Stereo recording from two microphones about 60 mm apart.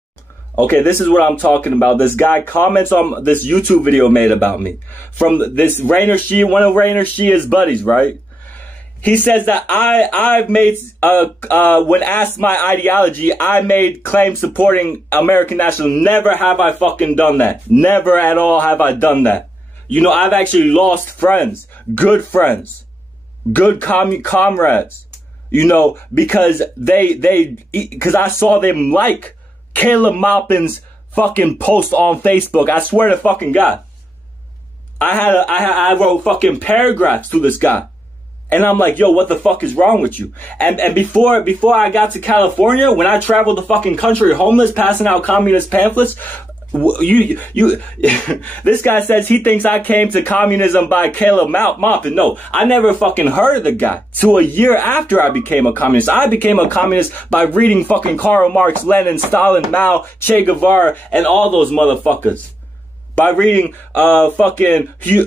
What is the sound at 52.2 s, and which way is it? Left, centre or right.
Speech, centre.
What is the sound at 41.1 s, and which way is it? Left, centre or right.
Speech, left.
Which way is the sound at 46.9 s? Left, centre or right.
Left.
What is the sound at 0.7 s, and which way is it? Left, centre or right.
Speech, left.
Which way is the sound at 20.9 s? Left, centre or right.
Left.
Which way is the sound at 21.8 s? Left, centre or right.
Left.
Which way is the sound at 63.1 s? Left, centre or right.
Left.